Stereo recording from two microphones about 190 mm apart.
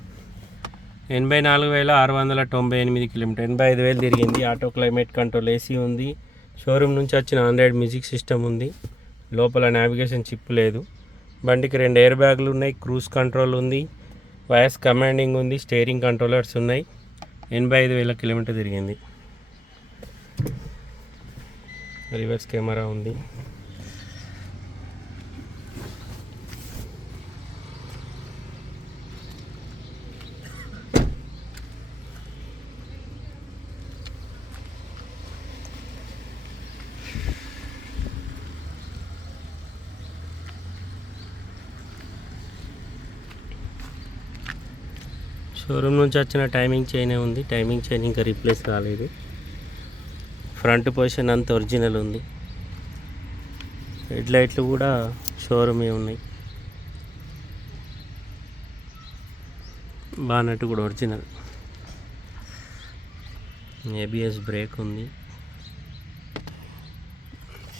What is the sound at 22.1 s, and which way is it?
Speech, centre (ahead or behind).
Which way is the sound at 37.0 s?
Centre (ahead or behind).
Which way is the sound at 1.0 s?
Centre (ahead or behind).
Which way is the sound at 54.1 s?
15° right (ahead or behind).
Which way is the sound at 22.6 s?
Centre (ahead or behind).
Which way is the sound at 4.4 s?
15° left (ahead or behind).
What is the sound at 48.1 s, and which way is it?
Speech, 35° left (ahead or behind).